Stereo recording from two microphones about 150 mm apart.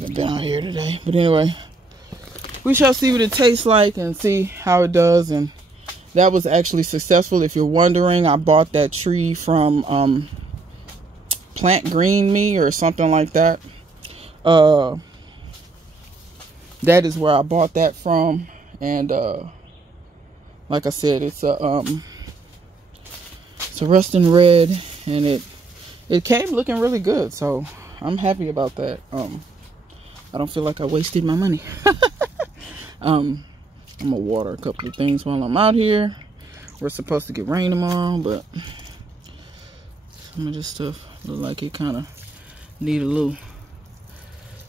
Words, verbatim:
down here today. But anyway, we shall see what it tastes like and see how it does. And that was actually successful. If you're wondering, I bought that tree from um, Plant Green Me or something like that. Uh, that is where I bought that from. And uh, like I said, it's a um, it's a Rustin Red, and it it came looking really good. So I'm happy about that. Um, I don't feel like I wasted my money. um, I'm gonna water a couple of things while I'm out here. We're supposed to get rain tomorrow, but some of this stuff look like it kind of need a little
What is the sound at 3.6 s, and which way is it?
Speech, 35° right (ahead or behind).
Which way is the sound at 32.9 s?
35° right (ahead or behind).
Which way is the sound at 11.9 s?
55° right (ahead or behind).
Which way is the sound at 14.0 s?
35° right (ahead or behind).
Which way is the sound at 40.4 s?
30° right (ahead or behind).